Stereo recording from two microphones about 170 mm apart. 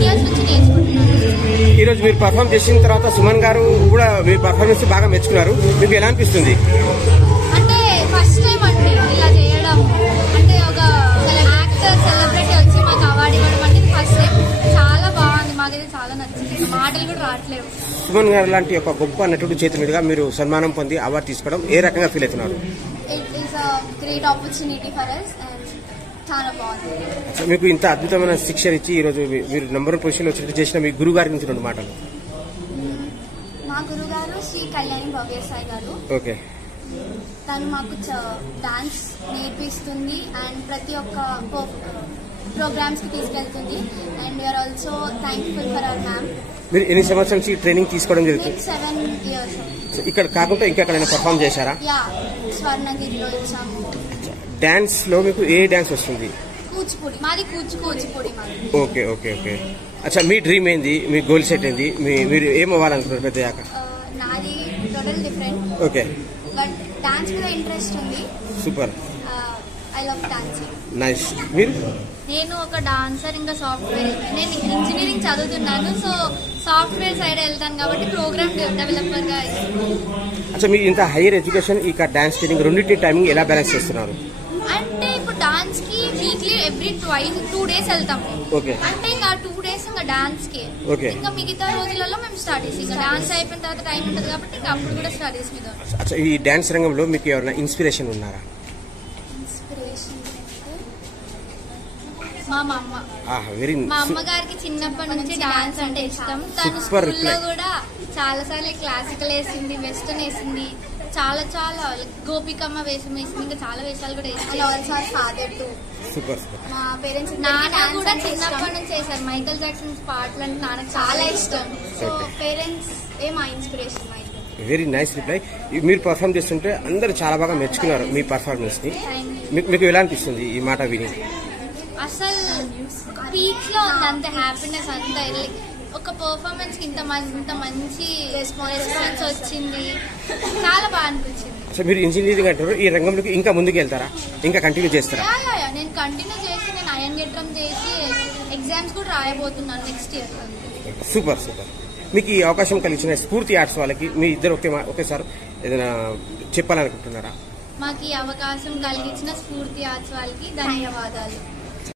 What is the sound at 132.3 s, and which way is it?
A woman's voice, 15° left (ahead or behind).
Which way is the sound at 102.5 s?
Centre (ahead or behind).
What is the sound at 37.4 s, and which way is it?
A woman's voice, 20° left (ahead or behind).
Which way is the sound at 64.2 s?
20° left (ahead or behind).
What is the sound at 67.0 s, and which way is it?
A woman's voice, 20° left (ahead or behind).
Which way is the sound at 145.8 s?
5° right (ahead or behind).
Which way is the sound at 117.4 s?
Centre (ahead or behind).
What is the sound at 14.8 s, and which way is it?
Music, 5° right (ahead or behind).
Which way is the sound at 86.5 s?
Centre (ahead or behind).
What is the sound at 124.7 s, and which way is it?
A man's voice, 5° right (ahead or behind).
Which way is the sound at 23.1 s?
20° left (ahead or behind).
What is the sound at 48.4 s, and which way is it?
A woman's voice, 20° left (ahead or behind).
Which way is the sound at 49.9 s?
10° right (ahead or behind).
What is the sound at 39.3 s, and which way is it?
A woman's voice, 20° left (ahead or behind).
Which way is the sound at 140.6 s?
5° right (ahead or behind).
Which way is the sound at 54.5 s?
10° right (ahead or behind).